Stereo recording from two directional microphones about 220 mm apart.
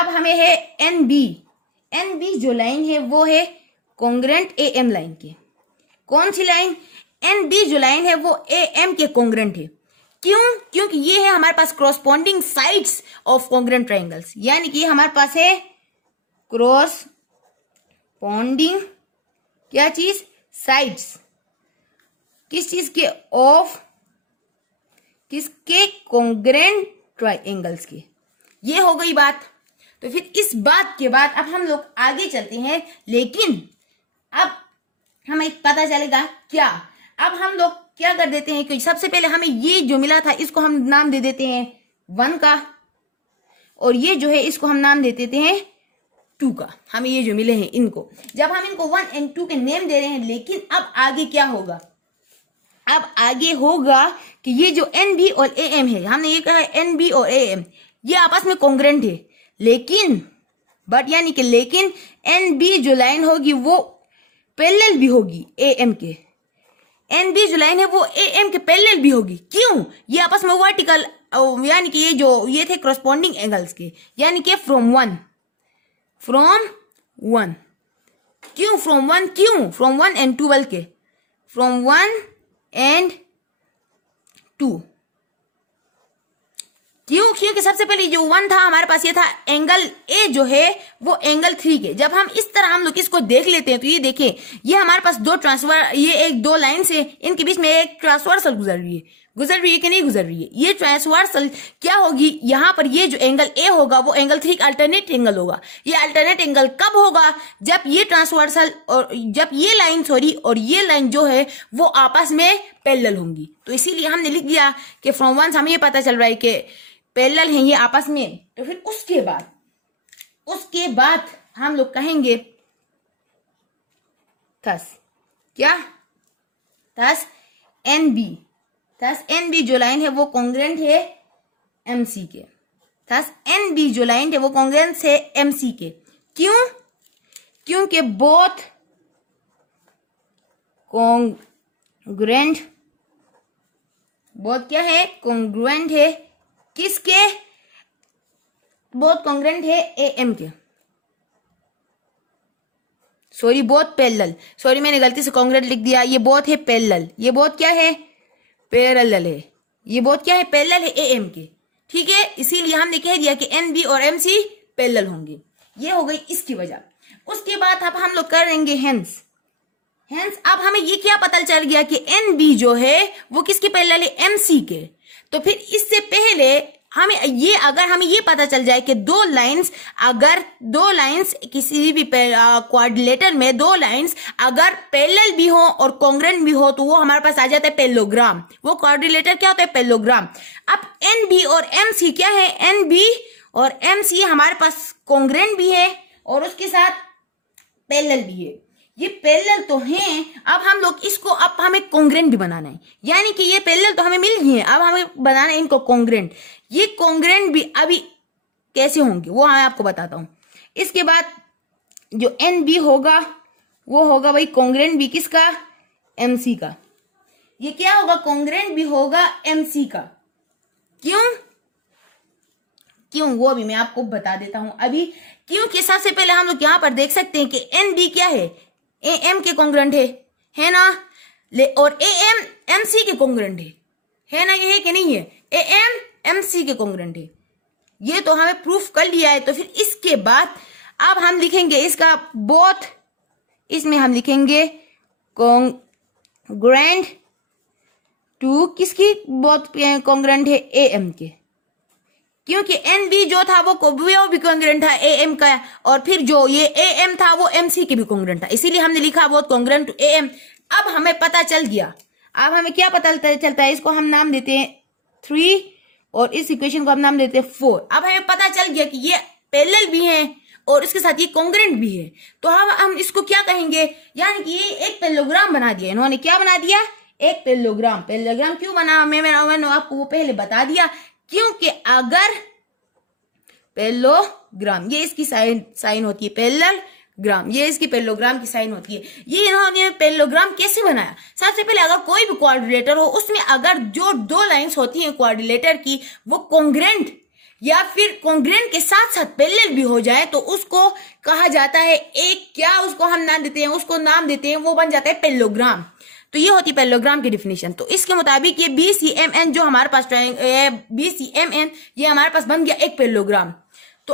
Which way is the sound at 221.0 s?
50° left (ahead or behind).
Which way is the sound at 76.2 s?
50° left (ahead or behind).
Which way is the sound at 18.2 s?
35° left (ahead or behind).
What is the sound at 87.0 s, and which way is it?
Speech, 50° left (ahead or behind).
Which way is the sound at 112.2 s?
50° left (ahead or behind).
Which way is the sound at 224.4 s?
45° left (ahead or behind).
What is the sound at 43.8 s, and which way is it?
A woman's voice, 40° left (ahead or behind).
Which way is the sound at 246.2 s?
40° left (ahead or behind).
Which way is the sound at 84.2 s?
50° left (ahead or behind).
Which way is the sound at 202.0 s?
50° left (ahead or behind).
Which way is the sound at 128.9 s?
45° left (ahead or behind).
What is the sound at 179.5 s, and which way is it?
A woman's voice, 50° left (ahead or behind).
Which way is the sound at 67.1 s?
50° left (ahead or behind).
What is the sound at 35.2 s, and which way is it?
A woman's voice, 50° left (ahead or behind).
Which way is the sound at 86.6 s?
50° left (ahead or behind).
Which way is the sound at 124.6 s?
40° left (ahead or behind).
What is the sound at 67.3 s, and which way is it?
Speech, 50° left (ahead or behind).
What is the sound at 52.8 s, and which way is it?
A woman's voice, 40° left (ahead or behind).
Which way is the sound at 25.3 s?
40° left (ahead or behind).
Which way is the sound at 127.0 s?
45° left (ahead or behind).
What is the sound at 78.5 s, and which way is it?
Speech, 50° left (ahead or behind).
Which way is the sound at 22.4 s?
40° left (ahead or behind).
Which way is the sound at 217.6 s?
50° left (ahead or behind).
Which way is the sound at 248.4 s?
35° left (ahead or behind).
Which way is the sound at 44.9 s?
40° left (ahead or behind).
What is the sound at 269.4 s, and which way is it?
A woman's voice, 50° left (ahead or behind).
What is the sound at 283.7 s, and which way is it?
A woman's voice, 45° left (ahead or behind).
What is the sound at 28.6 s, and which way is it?
A woman's voice, 50° left (ahead or behind).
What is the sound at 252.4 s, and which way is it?
A woman's voice, 40° left (ahead or behind).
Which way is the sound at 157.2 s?
45° left (ahead or behind).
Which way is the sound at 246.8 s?
45° left (ahead or behind).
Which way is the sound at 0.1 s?
40° left (ahead or behind).